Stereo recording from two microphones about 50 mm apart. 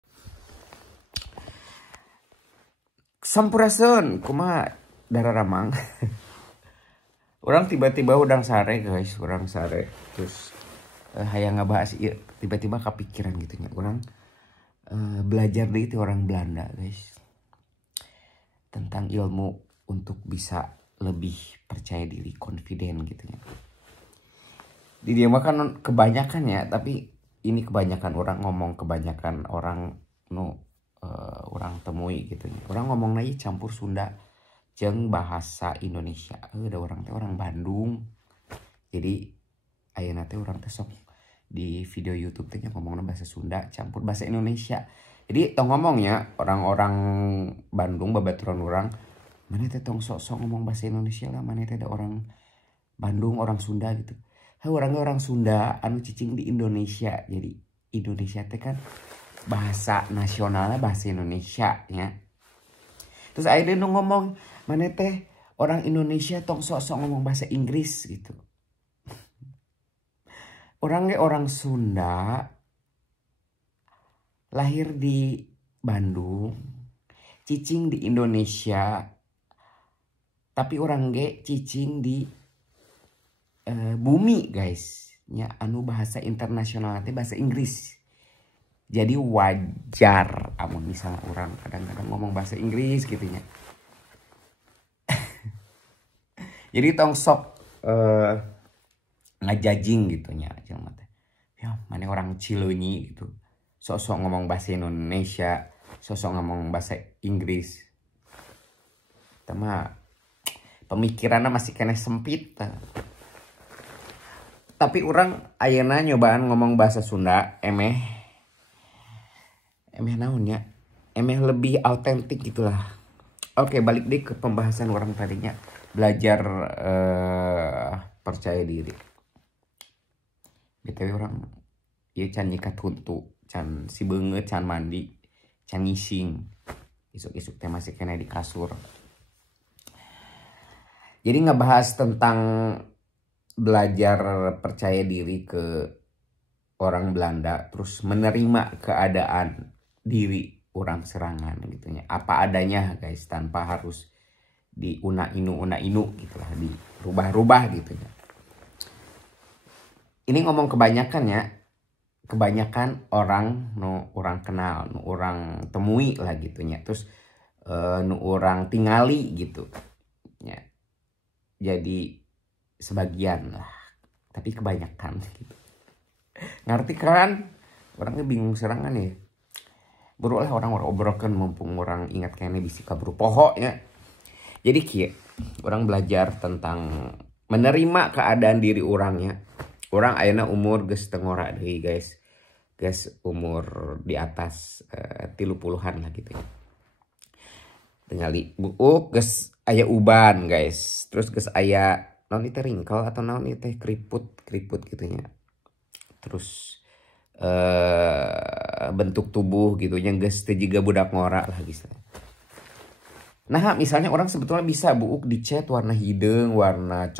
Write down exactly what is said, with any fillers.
Sampurasun, kumaha Dararamang. Orang tiba-tiba udang sare guys, orang sare terus uh, hayang ngabahas ieu, tiba-tiba kepikiran gitu nya. Orang uh, belajar deui ti orang Belanda guys. Tentang ilmu untuk bisa lebih percaya diri, confident gitu ya. Di dia mah kan kebanyakan ya, tapi ini kebanyakan orang ngomong, kebanyakan orang nu Uh, orang temui gitu ya. Orang ngomong lagi campur Sunda jeung bahasa Indonesia. Eh, ada orang teh orang Bandung. Jadi ayeuna teh orang teh sok di video YouTube teh ngomongna bahasa Sunda campur bahasa Indonesia. Jadi tong ngomongnya orang-orang Bandung babaturan orang, mana teh tong sok-sok ngomong bahasa Indonesia lah, mana teh ada orang Bandung, orang Sunda gitu. Heh, orangnya orang Sunda anu cicing di Indonesia. Jadi Indonesia teh kan bahasa nasionalnya bahasa Indonesia ya. Terus akhirnya ngomong mana teh orang Indonesia tong sok-sok ngomong bahasa Inggris gitu. Orangnya orang Sunda lahir di Bandung, cicing di Indonesia, tapi orang ge cicing di uh, bumi guys ya, anu bahasa internasional teh bahasa Inggris. Jadi wajar amun misalnya orang kadang-kadang ngomong bahasa Inggris gitu ya. Jadi tong sok uh, ngajajing gitu nya. Ya mana orang Cileunyi gitu. Sok-sok ngomong bahasa Indonesia, sok-sok ngomong bahasa Inggris. Tema pemikirannya masih kena sempit. Tapi orang ayeuna nyobaan ngomong bahasa Sunda emeh emeh naonnya, emeh lebih autentik gitulah. Oke, balik deh ke pembahasan orang tadinya, belajar uh, percaya diri. B T W orang ya can nyikat huntu, can si beungeut, can mandi, can ngising, isuk-isuk teh masih kena di kasur. Jadi ngebahas tentang belajar percaya diri ke orang Belanda, terus menerima keadaan diri orang serangan gitu ya, apa adanya guys, tanpa harus diuna inu una inu gitu lah, dirubah-rubah gitu ya. Ini ngomong kebanyakan ya, kebanyakan orang nu orang kenal, nu orang temui lah gitu ya, terus uh, nu orang tingali gitu ya. Jadi sebagian lah, tapi kebanyakan gitu. Ngerti kan? Orangnya bingung serangan ya. Baru lah orang-orang obrolkan mumpung orang ingat kayaknya bisa kabur poho ya. Jadi kia orang belajar tentang menerima keadaan diri orangnya. Orang ayeuna umur geus tengora deui guys. Guys umur di atas uh, tilu puluhan lah gitu ya. Tingali buuk geus aya uban guys. Terus geus aya naon ieu teh ringkel atau naon ieu teh keriput-keriput gitu nya. Terus uh, bentuk tubuh gitu yang geus teh jiga budak ngora lah gitu. Nah misalnya orang sebetulnya bisa buuk dicat warna hidung, warna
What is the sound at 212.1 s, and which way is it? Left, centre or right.
Walk, centre.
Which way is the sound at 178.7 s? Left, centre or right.
Left.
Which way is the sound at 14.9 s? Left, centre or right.
Left.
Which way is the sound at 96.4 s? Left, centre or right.
Left.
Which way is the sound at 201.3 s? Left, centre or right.
Left.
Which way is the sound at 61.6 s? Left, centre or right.
Left.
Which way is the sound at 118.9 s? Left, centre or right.
Centre.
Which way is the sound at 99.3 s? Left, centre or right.
Left.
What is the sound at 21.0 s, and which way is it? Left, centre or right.
Speech, left.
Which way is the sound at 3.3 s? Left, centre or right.
Left.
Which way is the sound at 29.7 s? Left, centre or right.
Centre.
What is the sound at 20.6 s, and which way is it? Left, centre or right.
Speech, left.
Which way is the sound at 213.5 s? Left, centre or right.
Left.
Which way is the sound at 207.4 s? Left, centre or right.
Left.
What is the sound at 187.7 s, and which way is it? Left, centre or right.
Speech, left.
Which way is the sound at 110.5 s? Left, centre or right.
Left.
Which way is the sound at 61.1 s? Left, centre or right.
Left.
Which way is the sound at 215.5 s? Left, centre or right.
Left.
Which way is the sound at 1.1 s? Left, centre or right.
Left.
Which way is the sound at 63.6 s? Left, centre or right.
Left.